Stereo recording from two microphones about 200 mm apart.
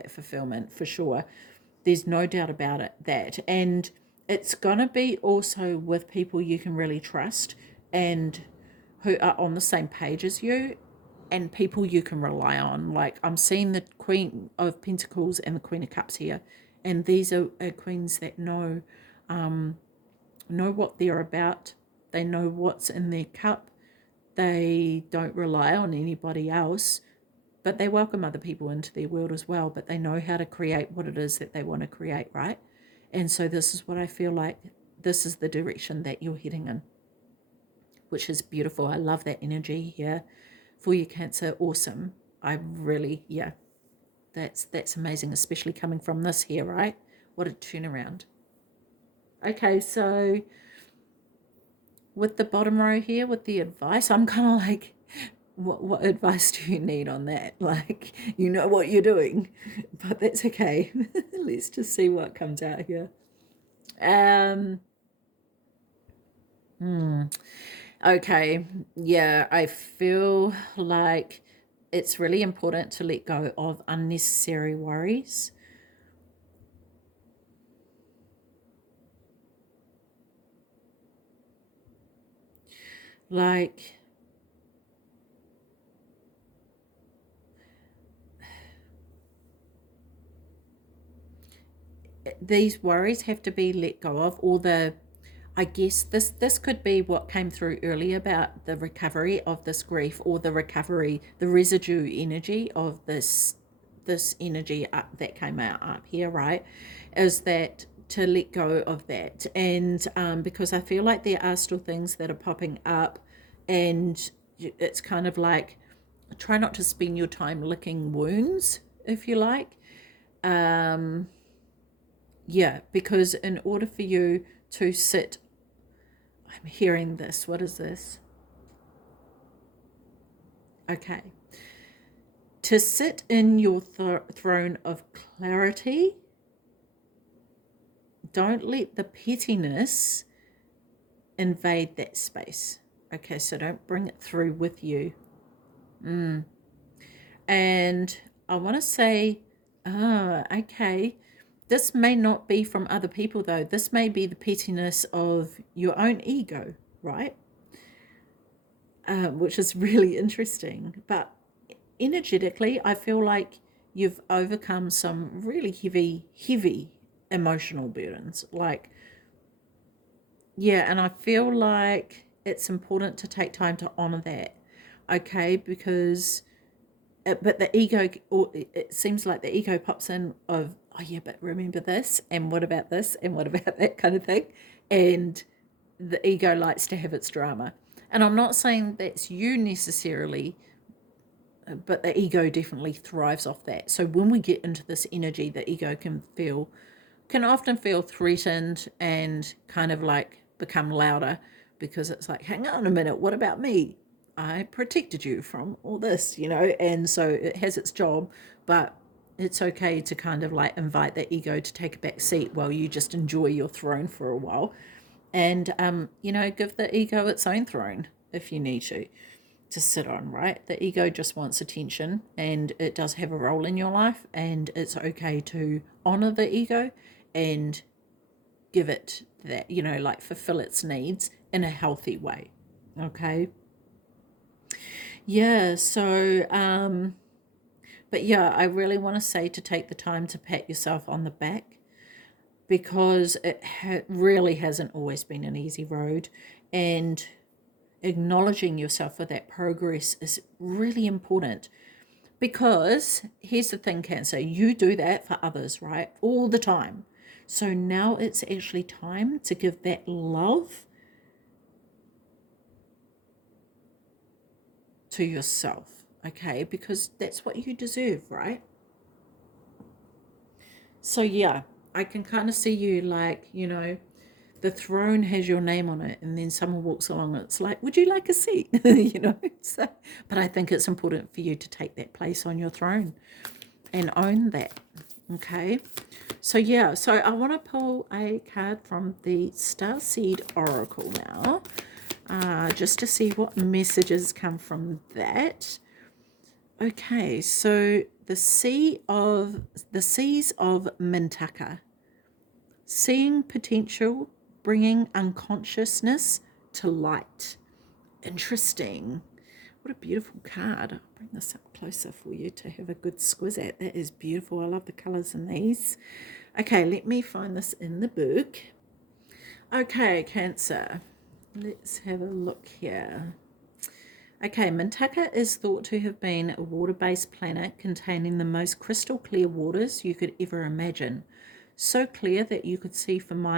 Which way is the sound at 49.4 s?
55° right (ahead or behind).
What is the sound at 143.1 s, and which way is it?
A woman's voice, 50° right (ahead or behind).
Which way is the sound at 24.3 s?
50° right (ahead or behind).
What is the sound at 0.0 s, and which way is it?
Speech, 50° right (ahead or behind).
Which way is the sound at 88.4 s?
45° right (ahead or behind).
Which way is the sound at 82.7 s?
45° right (ahead or behind).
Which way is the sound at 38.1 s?
55° right (ahead or behind).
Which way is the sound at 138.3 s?
50° right (ahead or behind).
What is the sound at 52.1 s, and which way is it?
Speech, 50° right (ahead or behind).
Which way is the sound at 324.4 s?
50° right (ahead or behind).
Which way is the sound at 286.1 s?
55° right (ahead or behind).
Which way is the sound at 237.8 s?
45° right (ahead or behind).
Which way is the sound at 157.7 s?
45° right (ahead or behind).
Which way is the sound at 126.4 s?
50° right (ahead or behind).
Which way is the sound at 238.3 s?
45° right (ahead or behind).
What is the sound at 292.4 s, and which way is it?
Speech, 55° right (ahead or behind).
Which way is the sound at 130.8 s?
50° right (ahead or behind).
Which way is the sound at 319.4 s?
55° right (ahead or behind).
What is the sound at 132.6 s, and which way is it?
Speech, 50° right (ahead or behind).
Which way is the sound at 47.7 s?
55° right (ahead or behind).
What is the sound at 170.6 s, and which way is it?
A woman's voice, 50° right (ahead or behind).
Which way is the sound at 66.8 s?
55° right (ahead or behind).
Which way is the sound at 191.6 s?
50° right (ahead or behind).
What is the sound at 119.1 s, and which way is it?
Speech, 50° right (ahead or behind).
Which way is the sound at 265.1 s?
45° right (ahead or behind).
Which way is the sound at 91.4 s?
50° right (ahead or behind).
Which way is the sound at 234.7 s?
45° right (ahead or behind).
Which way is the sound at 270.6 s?
35° right (ahead or behind).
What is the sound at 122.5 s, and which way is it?
Speech, 50° right (ahead or behind).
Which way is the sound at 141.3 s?
50° right (ahead or behind).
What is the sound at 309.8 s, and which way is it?
A woman's voice, 60° right (ahead or behind).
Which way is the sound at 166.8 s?
50° right (ahead or behind).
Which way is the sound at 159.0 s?
50° right (ahead or behind).